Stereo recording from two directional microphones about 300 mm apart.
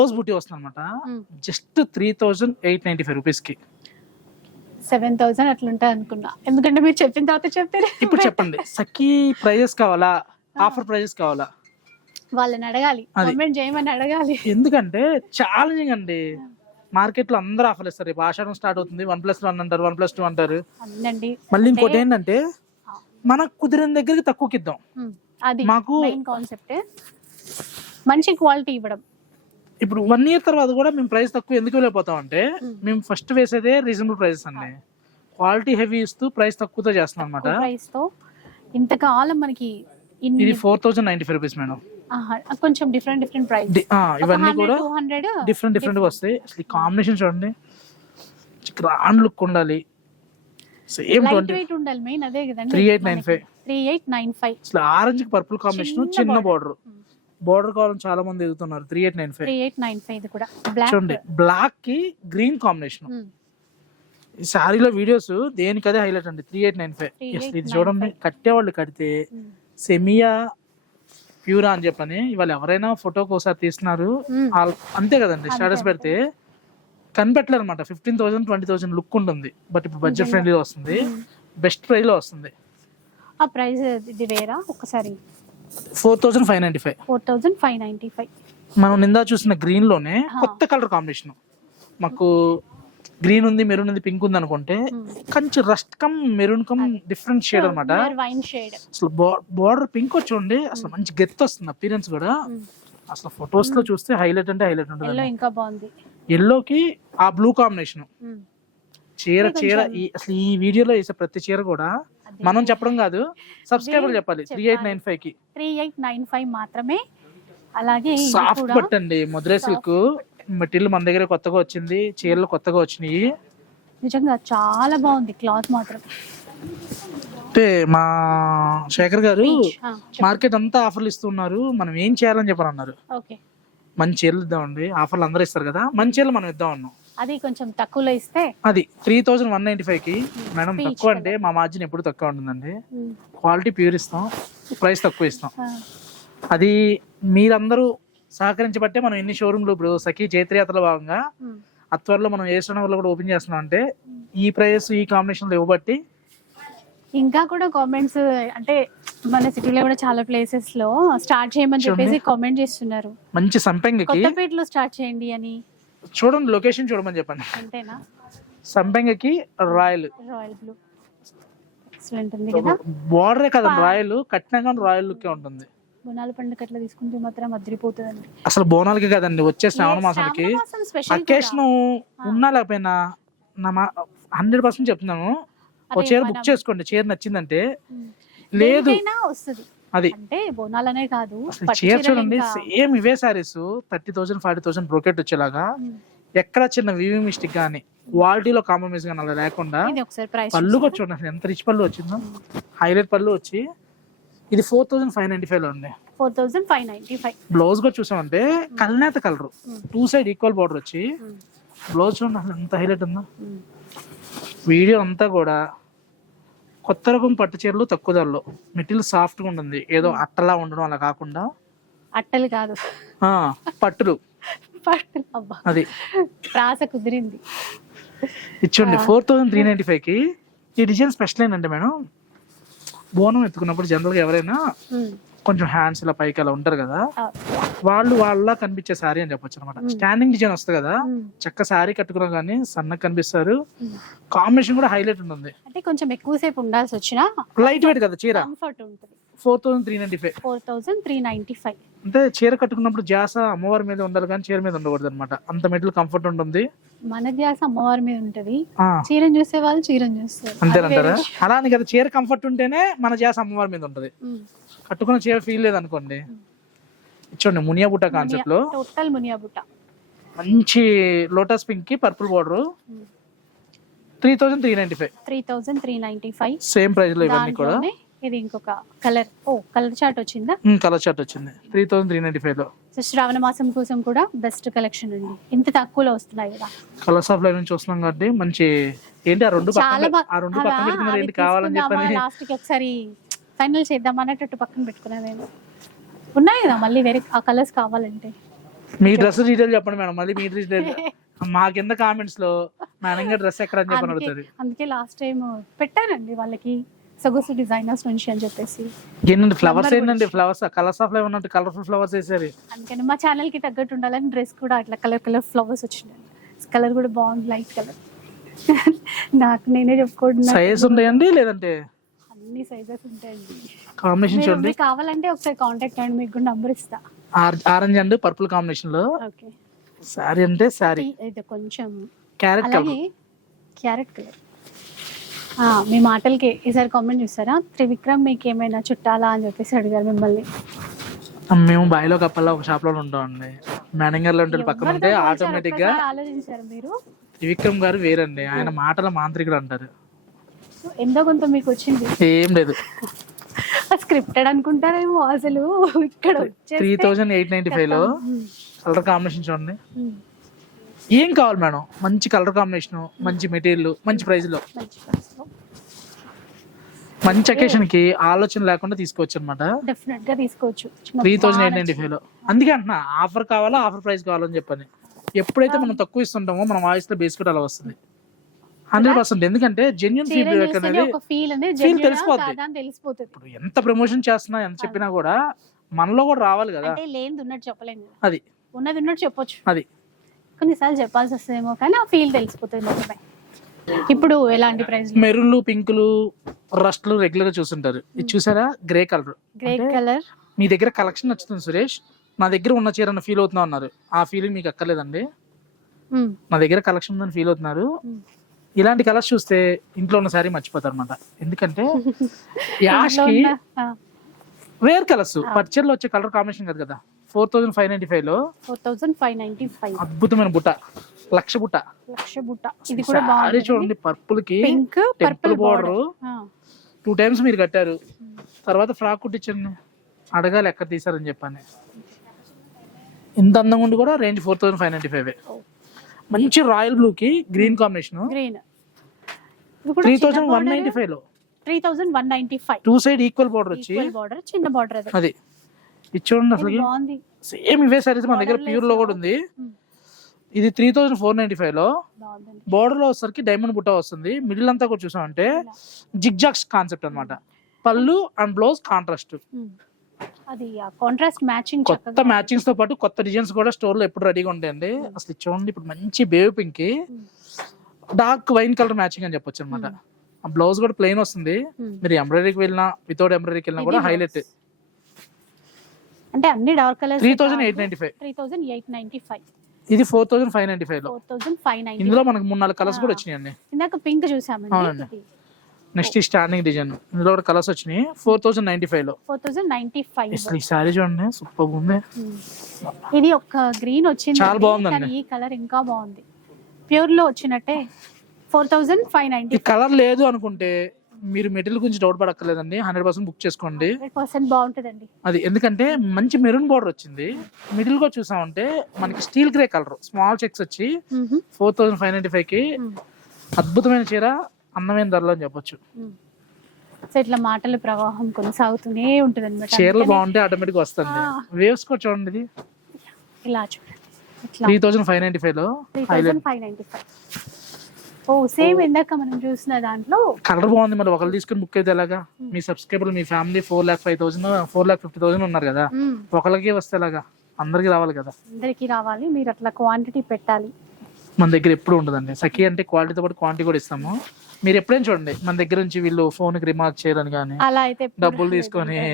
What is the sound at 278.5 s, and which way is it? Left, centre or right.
A woman's voice, centre.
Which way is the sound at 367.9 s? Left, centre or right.
Centre.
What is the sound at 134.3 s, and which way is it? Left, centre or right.
Speech, centre.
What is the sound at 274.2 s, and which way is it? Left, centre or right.
Speech, centre.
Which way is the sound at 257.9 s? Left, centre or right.
Centre.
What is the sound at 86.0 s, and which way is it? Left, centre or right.
Speech, left.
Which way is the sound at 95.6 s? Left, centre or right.
Centre.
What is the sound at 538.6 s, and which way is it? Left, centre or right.
A woman's voice, centre.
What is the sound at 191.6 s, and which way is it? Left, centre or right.
Speech, centre.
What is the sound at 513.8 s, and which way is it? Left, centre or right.
Speech, centre.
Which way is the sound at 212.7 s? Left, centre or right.
Centre.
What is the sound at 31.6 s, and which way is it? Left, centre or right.
Speech, centre.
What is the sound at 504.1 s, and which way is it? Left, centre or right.
Speech, centre.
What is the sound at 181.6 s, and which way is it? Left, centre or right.
Speech, centre.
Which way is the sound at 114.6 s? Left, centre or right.
Centre.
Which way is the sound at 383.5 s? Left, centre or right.
Centre.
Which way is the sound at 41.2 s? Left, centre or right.
Centre.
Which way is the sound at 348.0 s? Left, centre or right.
Centre.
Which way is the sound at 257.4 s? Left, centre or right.
Centre.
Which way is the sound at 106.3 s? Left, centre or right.
Centre.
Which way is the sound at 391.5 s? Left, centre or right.
Centre.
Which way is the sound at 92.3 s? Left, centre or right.
Centre.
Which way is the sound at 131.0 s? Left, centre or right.
Centre.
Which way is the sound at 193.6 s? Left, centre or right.
Centre.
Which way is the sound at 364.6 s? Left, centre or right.
Centre.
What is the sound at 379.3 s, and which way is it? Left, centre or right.
Speech, centre.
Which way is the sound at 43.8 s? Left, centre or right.
Centre.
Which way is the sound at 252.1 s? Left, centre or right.
Centre.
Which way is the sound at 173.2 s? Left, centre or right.
Centre.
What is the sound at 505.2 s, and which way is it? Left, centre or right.
Speech, centre.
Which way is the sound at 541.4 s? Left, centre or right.
Centre.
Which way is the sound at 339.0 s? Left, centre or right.
Centre.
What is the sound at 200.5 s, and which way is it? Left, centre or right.
Speech, centre.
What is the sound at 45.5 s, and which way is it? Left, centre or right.
Speech, centre.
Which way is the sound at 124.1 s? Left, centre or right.
Centre.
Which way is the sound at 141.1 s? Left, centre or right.
Centre.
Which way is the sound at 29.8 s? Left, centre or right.
Centre.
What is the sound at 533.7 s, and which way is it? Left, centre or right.
Speech, left.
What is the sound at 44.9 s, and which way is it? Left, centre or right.
A woman's voice, centre.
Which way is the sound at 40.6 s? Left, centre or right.
Left.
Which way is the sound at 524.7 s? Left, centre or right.
Centre.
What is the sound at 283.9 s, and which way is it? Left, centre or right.
A woman's voice, centre.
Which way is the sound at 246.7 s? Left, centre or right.
Centre.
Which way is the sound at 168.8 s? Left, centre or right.
Centre.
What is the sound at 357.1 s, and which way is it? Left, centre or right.
A man's voice, centre.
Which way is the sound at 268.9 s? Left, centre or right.
Centre.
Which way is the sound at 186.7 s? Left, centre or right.
Centre.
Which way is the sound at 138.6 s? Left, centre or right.
Centre.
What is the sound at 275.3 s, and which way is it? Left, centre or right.
A woman's voice, centre.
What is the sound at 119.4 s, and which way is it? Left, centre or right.
Speech, centre.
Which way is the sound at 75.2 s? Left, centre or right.
Centre.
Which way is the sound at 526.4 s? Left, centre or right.
Centre.